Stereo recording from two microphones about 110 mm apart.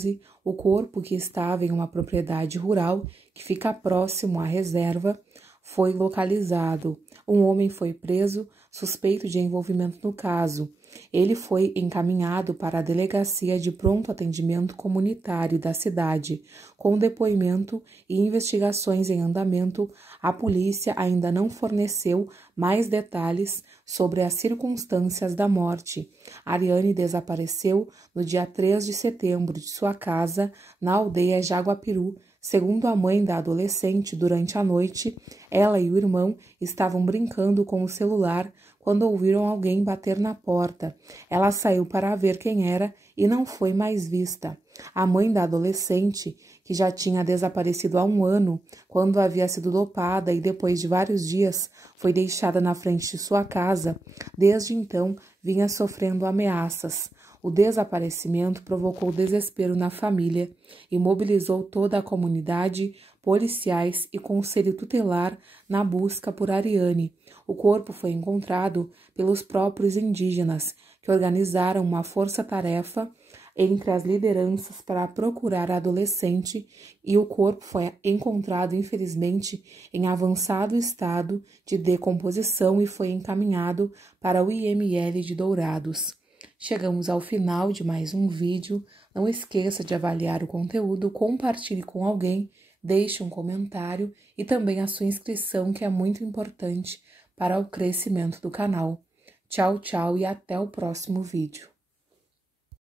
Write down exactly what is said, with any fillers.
o corpo, que estava em uma propriedade rural que fica próximo à reserva, foi localizado. Um homem foi preso, suspeito de envolvimento no caso. Ele foi encaminhado para a Delegacia de Pronto Atendimento Comunitário da cidade. Com depoimento e investigações em andamento, a polícia ainda não forneceu mais detalhes sobre as circunstâncias da morte. Ariane desapareceu no dia três de setembro de sua casa, na aldeia Jaguapiru. Segundo a mãe da adolescente, durante a noite, ela e o irmão estavam brincando com o celular quando ouviram alguém bater na porta. Ela saiu para ver quem era e não foi mais vista. A mãe da adolescente, que já tinha desaparecido há um ano, quando havia sido dopada e depois de vários dias foi deixada na frente de sua casa, desde então vinha sofrendo ameaças. O desaparecimento provocou desespero na família e mobilizou toda a comunidade, policiais e conselho tutelar na busca por Ariane. O corpo foi encontrado pelos próprios indígenas, que organizaram uma força-tarefa entre as lideranças para procurar a adolescente, e o corpo foi encontrado, infelizmente, em avançado estado de decomposição e foi encaminhado para o I M L de Dourados. Chegamos ao final de mais um vídeo. Não esqueça de avaliar o conteúdo, compartilhe com alguém, deixe um comentário e também a sua inscrição, que é muito importante para o crescimento do canal. Tchau, tchau e até o próximo vídeo.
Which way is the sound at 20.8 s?
25° right (ahead or behind).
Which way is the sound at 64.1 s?
25° right (ahead or behind).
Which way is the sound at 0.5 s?
15° right (ahead or behind).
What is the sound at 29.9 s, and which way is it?
A woman's voice, 20° right (ahead or behind).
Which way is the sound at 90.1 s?
15° right (ahead or behind).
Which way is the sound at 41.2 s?
25° right (ahead or behind).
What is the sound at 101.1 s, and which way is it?
Speech, 30° right (ahead or behind).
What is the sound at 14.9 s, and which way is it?
A woman's voice, 15° right (ahead or behind).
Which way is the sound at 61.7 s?
15° right (ahead or behind).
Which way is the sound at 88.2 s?
45° right (ahead or behind).